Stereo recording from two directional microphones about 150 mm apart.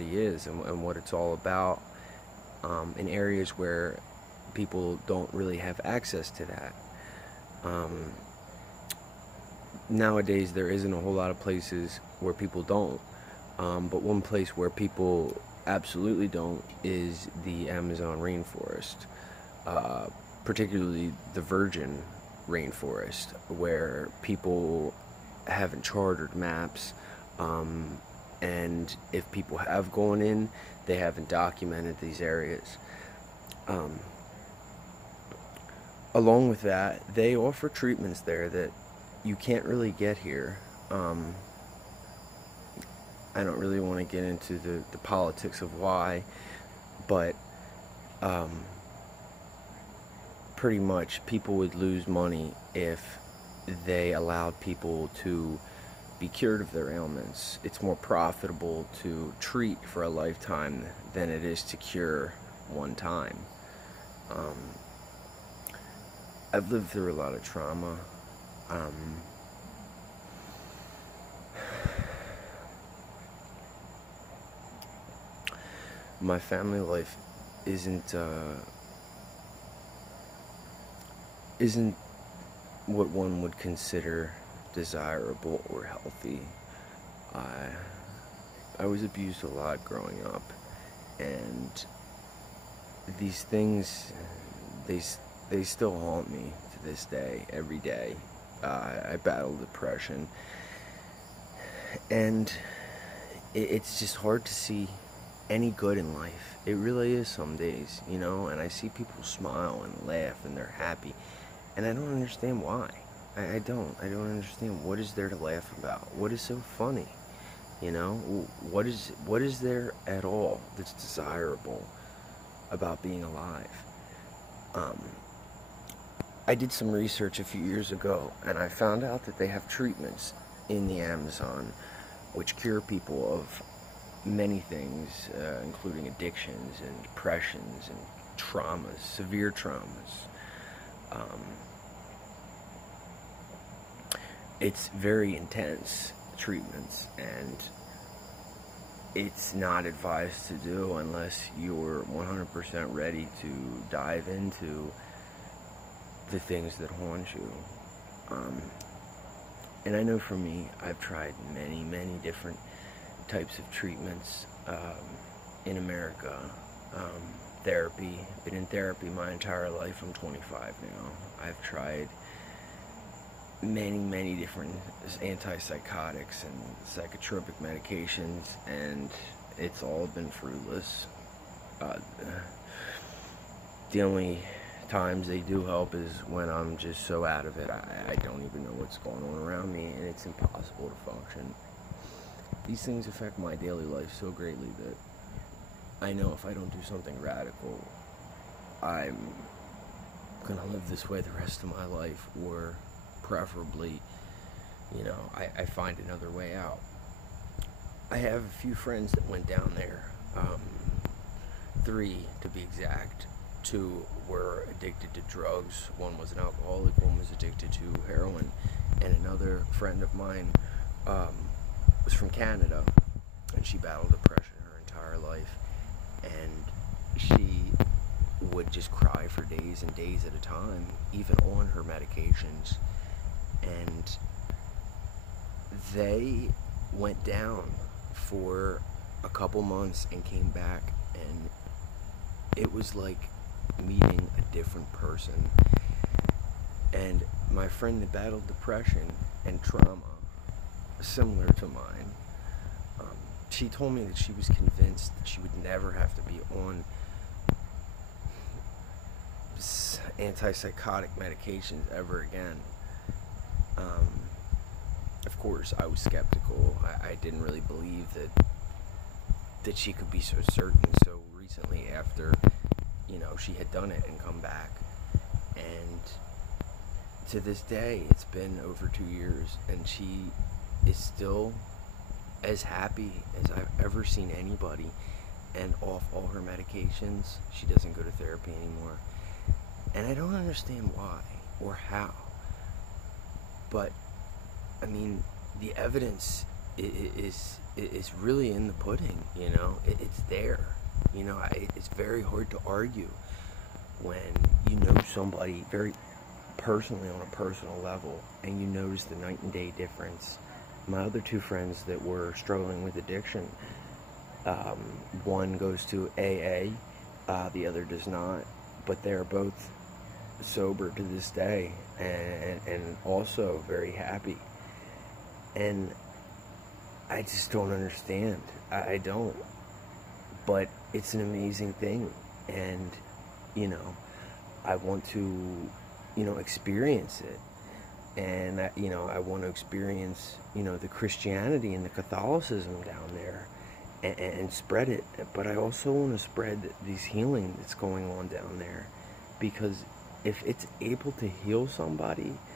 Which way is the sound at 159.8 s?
10° right (ahead or behind).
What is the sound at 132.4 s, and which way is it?
Speech, 20° right (ahead or behind).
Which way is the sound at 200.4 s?
20° right (ahead or behind).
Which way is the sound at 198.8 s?
15° right (ahead or behind).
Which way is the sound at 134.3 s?
5° right (ahead or behind).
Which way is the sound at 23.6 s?
Centre (ahead or behind).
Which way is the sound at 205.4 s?
25° right (ahead or behind).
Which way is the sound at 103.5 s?
Centre (ahead or behind).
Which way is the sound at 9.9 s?
Centre (ahead or behind).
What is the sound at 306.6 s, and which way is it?
Speech, 15° right (ahead or behind).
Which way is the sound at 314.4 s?
15° right (ahead or behind).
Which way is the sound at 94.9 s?
Centre (ahead or behind).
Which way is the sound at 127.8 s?
15° right (ahead or behind).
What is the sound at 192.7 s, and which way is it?
Speech, 20° right (ahead or behind).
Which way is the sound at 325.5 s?
15° right (ahead or behind).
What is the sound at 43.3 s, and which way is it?
Speech, centre (ahead or behind).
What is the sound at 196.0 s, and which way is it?
Speech, 20° right (ahead or behind).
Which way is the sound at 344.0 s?
15° right (ahead or behind).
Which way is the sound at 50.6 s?
Centre (ahead or behind).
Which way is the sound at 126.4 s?
Centre (ahead or behind).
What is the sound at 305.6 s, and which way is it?
Cricket, 5° right (ahead or behind).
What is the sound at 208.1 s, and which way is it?
Speech, 20° right (ahead or behind).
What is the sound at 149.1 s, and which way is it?
Speech, 15° right (ahead or behind).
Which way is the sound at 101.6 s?
5° left (ahead or behind).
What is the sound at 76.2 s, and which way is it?
Speech, centre (ahead or behind).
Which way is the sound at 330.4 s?
15° right (ahead or behind).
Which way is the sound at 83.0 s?
Centre (ahead or behind).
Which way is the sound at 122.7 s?
Centre (ahead or behind).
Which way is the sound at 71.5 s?
5° right (ahead or behind).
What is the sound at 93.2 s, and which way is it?
Speech, centre (ahead or behind).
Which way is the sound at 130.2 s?
5° right (ahead or behind).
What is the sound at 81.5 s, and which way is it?
Speech, centre (ahead or behind).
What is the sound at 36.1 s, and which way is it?
Speech, centre (ahead or behind).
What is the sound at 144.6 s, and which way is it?
Speech, 10° right (ahead or behind).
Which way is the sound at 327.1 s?
15° right (ahead or behind).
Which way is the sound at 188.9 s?
20° right (ahead or behind).